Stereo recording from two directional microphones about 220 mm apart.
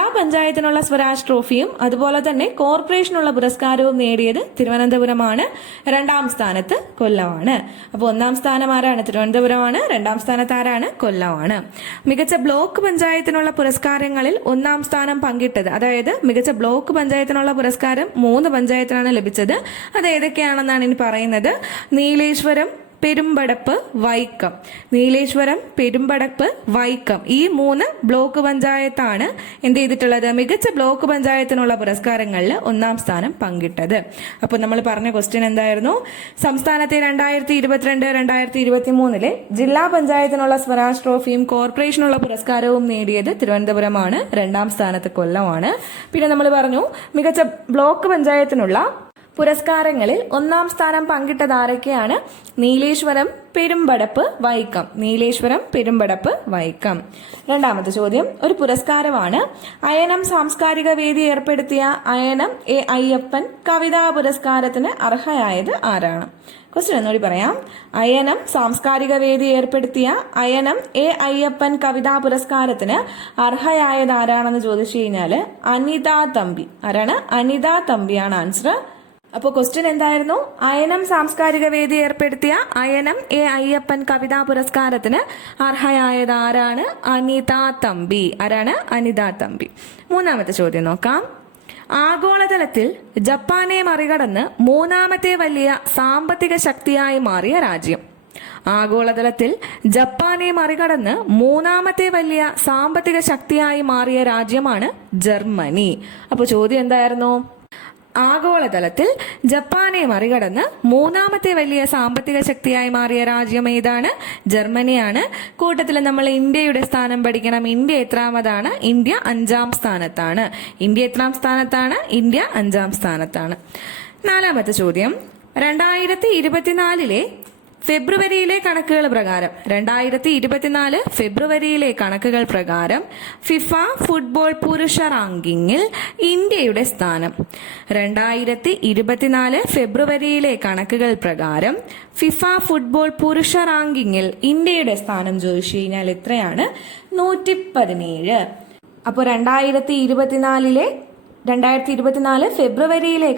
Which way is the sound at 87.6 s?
45° right (ahead or behind).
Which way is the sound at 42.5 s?
15° right (ahead or behind).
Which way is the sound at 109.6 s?
45° right (ahead or behind).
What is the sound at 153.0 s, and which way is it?
A woman's voice, centre (ahead or behind).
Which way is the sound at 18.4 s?
40° right (ahead or behind).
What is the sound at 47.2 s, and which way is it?
A woman's voice, 5° right (ahead or behind).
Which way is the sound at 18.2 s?
25° right (ahead or behind).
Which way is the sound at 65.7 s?
25° right (ahead or behind).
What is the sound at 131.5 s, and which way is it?
A woman's voice, 45° right (ahead or behind).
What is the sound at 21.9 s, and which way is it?
A woman's voice, 40° right (ahead or behind).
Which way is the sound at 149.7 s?
Centre (ahead or behind).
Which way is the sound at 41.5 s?
40° right (ahead or behind).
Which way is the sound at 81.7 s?
45° right (ahead or behind).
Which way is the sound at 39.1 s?
5° right (ahead or behind).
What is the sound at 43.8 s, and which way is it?
A woman's voice, 20° right (ahead or behind).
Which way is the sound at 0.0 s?
30° right (ahead or behind).